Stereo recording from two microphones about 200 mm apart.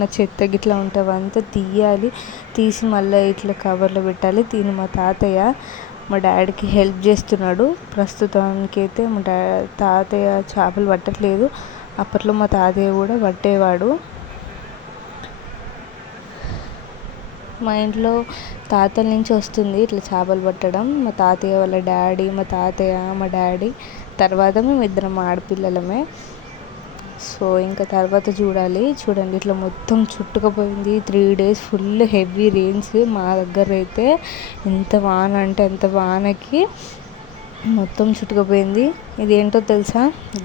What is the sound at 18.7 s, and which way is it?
Speech, 45° left (ahead or behind).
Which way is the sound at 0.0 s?
45° left (ahead or behind).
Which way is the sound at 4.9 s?
45° left (ahead or behind).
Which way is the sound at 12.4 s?
40° left (ahead or behind).